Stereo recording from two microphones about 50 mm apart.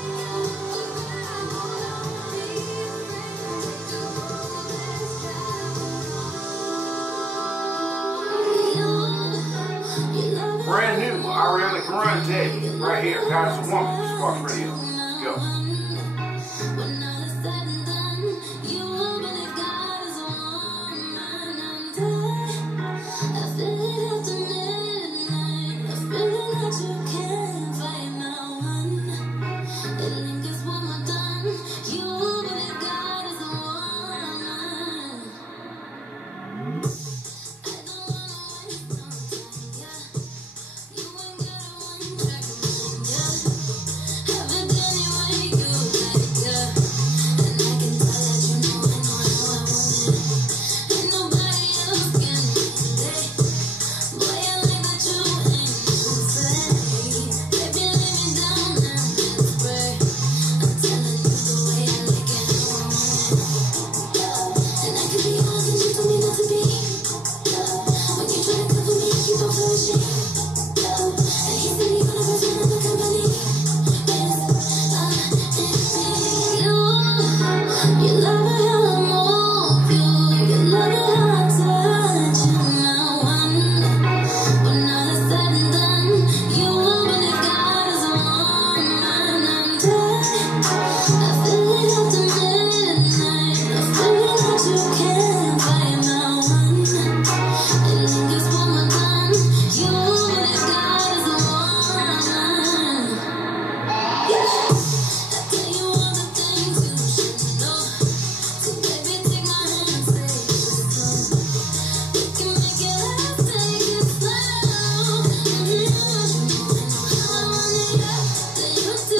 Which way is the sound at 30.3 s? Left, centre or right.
Left.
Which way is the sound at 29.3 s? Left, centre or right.
Centre.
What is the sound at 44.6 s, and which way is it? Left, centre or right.
Music, centre.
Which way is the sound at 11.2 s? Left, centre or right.
Centre.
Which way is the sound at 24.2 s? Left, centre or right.
Centre.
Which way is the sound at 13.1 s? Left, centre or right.
Centre.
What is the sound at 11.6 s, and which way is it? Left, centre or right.
Speech, centre.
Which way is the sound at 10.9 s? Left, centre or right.
Centre.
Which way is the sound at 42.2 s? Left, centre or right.
Centre.